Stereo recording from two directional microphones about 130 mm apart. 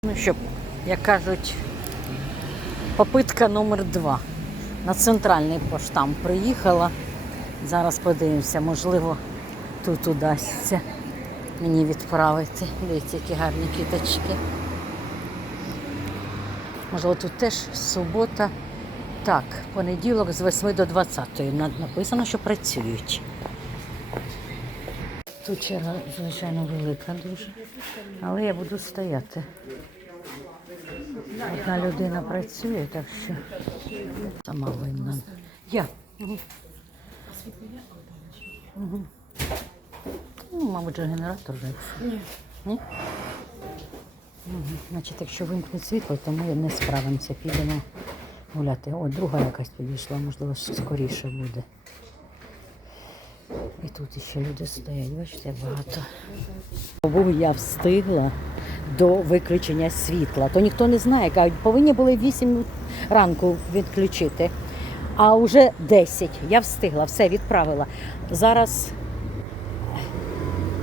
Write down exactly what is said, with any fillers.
Ну, щоб, як кажуть, попитка номер два. На центральний поштамп приїхала. Зараз подивимося, можливо, тут удасться мені відправити. Дивіться, які гарні квіточки. Можливо, тут теж субота. Так, понеділок з восьми до двадцятої. Написано, що працюють. Тут черга, звичайно, велика дуже. Але я буду стояти. Одна людина працює, так що сама винна. Я. Угу. Угу. Ну, мабуть, же генератор вже. Ні. Ні? Угу. Значить, якщо вимкнуть світло, то ми не справимося, підемо гуляти. О, друга якась підійшла, можливо, скоріше буде. І тут ще люди стоять, бачите, багато. Я встигла до виключення світла. То ніхто не знає, кажуть, повинні були вісім ранку відключити. А вже десять. Я встигла, все, відправила. Зараз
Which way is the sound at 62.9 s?
45° left (ahead or behind).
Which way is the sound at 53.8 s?
25° left (ahead or behind).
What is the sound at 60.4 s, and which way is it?
Speech, 35° left (ahead or behind).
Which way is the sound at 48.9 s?
5° left (ahead or behind).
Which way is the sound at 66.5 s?
60° left (ahead or behind).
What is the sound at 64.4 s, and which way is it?
A woman's voice, 40° left (ahead or behind).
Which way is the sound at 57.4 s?
60° left (ahead or behind).